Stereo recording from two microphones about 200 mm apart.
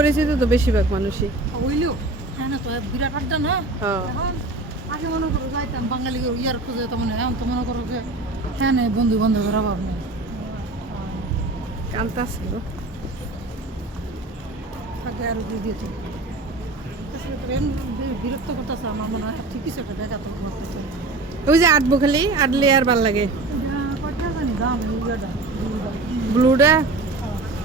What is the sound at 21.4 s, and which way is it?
Speech, 15° right (ahead or behind).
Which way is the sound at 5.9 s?
85° right.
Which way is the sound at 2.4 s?
90° right.